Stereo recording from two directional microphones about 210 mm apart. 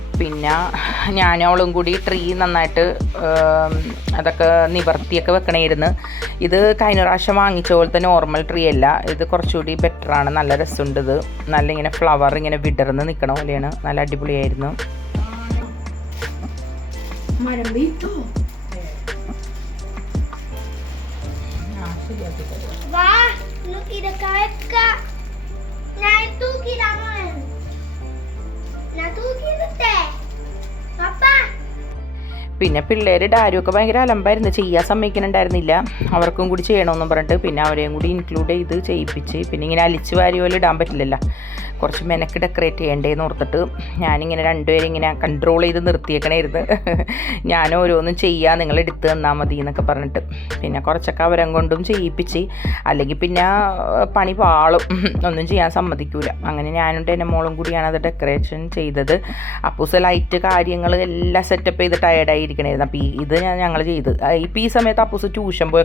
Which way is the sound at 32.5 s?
15° left (ahead or behind).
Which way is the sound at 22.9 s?
30° right (ahead or behind).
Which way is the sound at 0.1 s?
10° left (ahead or behind).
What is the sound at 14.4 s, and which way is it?
Music, centre (ahead or behind).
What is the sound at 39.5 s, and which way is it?
Speech, 10° left (ahead or behind).